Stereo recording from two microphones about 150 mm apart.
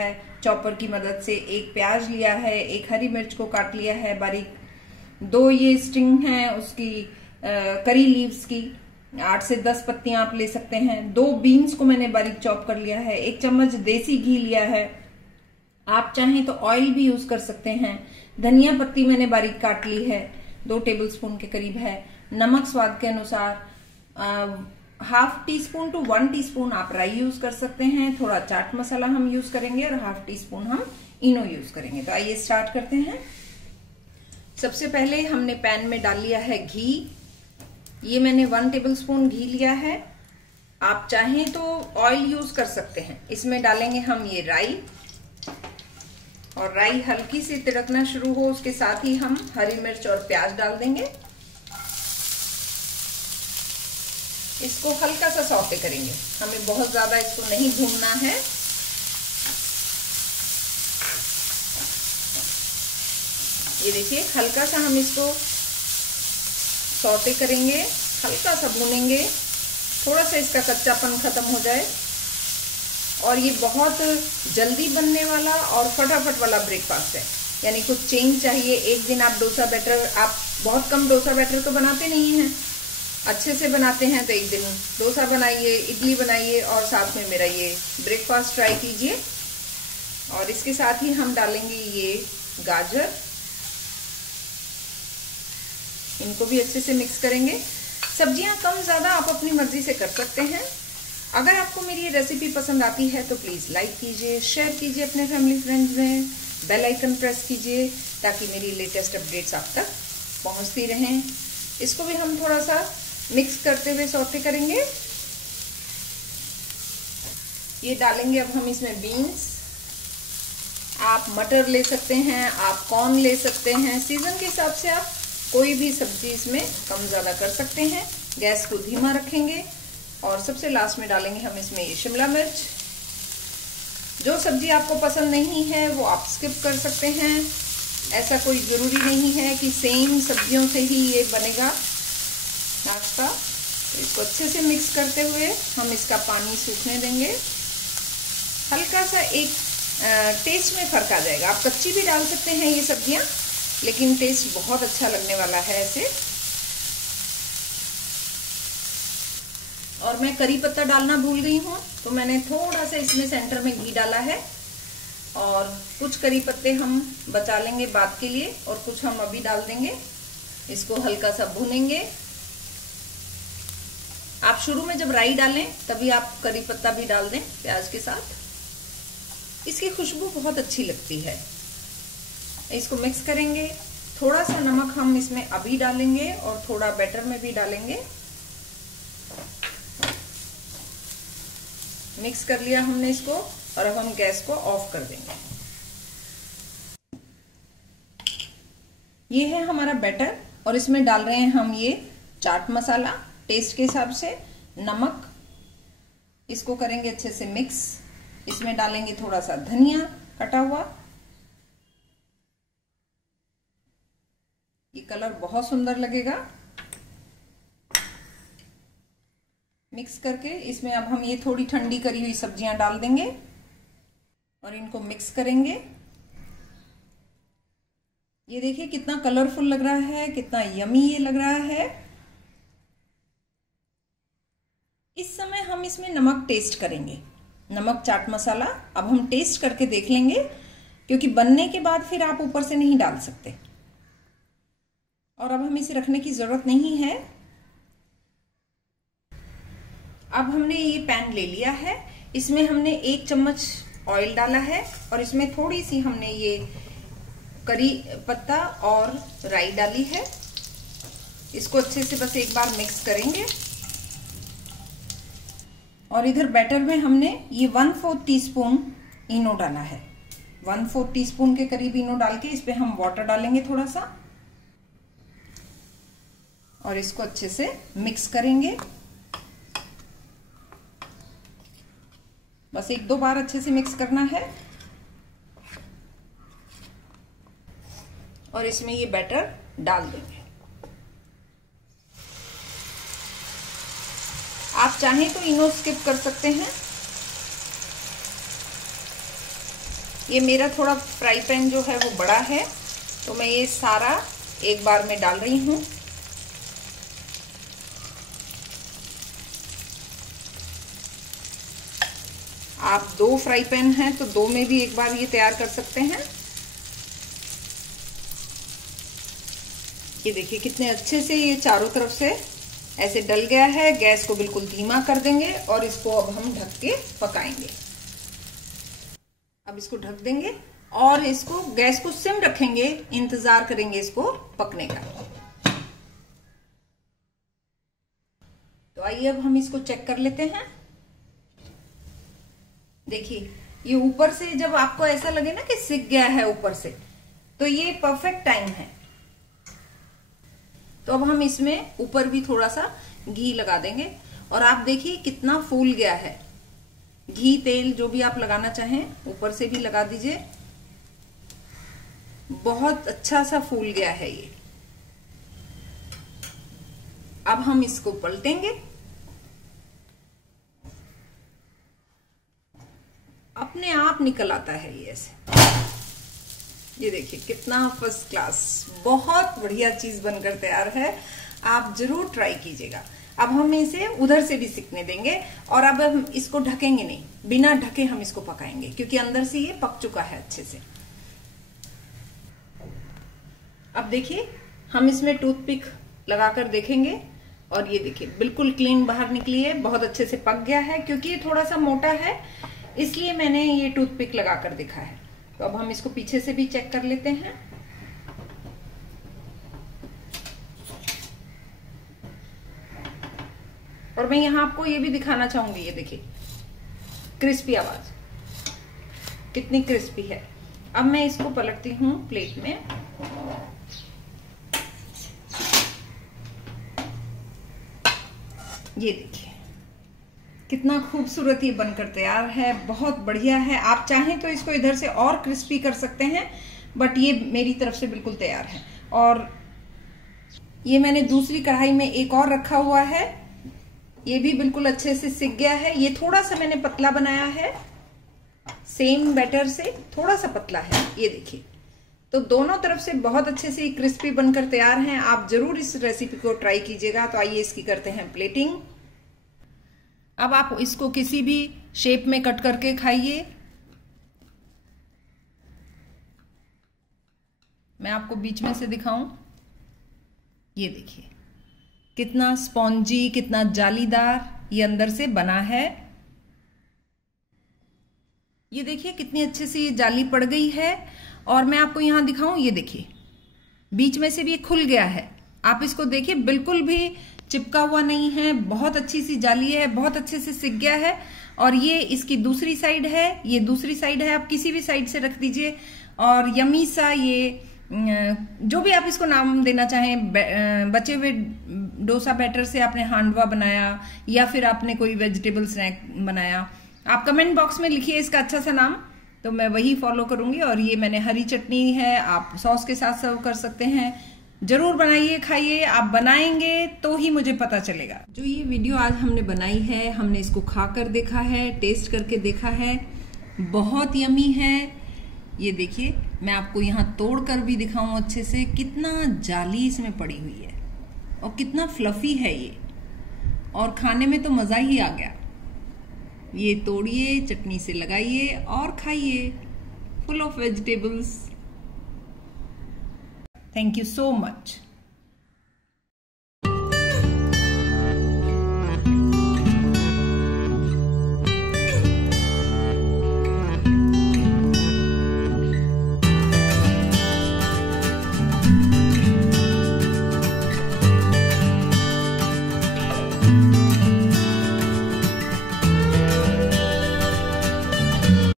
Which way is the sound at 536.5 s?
50° right (ahead or behind).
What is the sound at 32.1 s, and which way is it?
A woman's voice, 50° left (ahead or behind).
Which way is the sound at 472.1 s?
50° left (ahead or behind).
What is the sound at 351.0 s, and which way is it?
A woman's voice, 60° left (ahead or behind).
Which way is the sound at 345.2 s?
55° left (ahead or behind).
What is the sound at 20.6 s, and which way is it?
A woman's voice, 45° left (ahead or behind).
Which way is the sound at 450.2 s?
65° left (ahead or behind).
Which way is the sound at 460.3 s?
55° left (ahead or behind).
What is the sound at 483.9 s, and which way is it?
A woman's voice, 70° left (ahead or behind).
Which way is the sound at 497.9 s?
55° left (ahead or behind).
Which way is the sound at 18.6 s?
35° left (ahead or behind).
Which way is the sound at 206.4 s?
40° left (ahead or behind).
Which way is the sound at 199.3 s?
40° left (ahead or behind).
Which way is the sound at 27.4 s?
40° left (ahead or behind).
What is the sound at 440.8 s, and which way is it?
A woman's voice, 45° left (ahead or behind).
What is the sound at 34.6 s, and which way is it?
A woman's voice, 70° left (ahead or behind).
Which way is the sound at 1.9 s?
50° left (ahead or behind).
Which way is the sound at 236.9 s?
40° left (ahead or behind).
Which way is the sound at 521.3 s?
35° right (ahead or behind).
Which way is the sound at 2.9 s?
40° left (ahead or behind).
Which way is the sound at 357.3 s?
60° left (ahead or behind).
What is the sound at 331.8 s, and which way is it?
A woman's voice, 55° left (ahead or behind).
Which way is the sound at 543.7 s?
50° left (ahead or behind).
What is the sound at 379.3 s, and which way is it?
A woman's voice, 55° left (ahead or behind).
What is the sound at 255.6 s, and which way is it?
A woman's voice, 90° left.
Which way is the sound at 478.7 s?
70° left (ahead or behind).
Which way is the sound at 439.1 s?
45° left (ahead or behind).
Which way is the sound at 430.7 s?
50° left (ahead or behind).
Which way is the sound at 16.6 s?
35° left (ahead or behind).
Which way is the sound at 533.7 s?
55° right (ahead or behind).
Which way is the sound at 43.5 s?
75° left (ahead or behind).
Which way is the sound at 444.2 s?
60° left (ahead or behind).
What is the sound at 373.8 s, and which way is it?
A woman's voice, 60° left (ahead or behind).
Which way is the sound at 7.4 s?
40° left (ahead or behind).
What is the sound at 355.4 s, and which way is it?
A woman's voice, 65° left (ahead or behind).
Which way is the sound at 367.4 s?
55° left (ahead or behind).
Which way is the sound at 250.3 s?
55° left (ahead or behind).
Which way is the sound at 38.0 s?
90° left.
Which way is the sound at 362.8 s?
55° left (ahead or behind).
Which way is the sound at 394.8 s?
55° left (ahead or behind).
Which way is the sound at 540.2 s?
45° right (ahead or behind).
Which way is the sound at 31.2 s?
30° left (ahead or behind).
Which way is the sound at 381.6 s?
55° left (ahead or behind).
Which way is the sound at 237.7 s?
40° left (ahead or behind).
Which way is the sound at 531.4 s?
55° right (ahead or behind).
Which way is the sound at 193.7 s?
50° left (ahead or behind).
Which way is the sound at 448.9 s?
60° left (ahead or behind).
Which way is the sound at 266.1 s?
45° left (ahead or behind).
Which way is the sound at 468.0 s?
55° left (ahead or behind).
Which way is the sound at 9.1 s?
40° left (ahead or behind).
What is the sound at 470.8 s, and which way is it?
A woman's voice, 60° left (ahead or behind).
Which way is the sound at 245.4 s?
40° left (ahead or behind).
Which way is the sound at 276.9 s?
35° left (ahead or behind).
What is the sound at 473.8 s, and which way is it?
A woman's voice, 55° left (ahead or behind).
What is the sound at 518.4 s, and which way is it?
A woman's voice, 40° right (ahead or behind).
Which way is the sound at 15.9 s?
50° left (ahead or behind).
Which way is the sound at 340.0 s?
65° left (ahead or behind).